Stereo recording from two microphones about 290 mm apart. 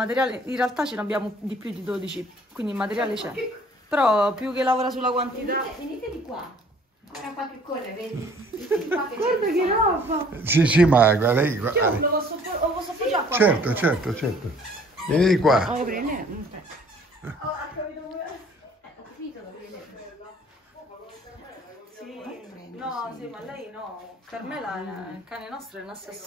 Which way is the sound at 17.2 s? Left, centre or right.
Centre.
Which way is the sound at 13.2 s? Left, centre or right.
Centre.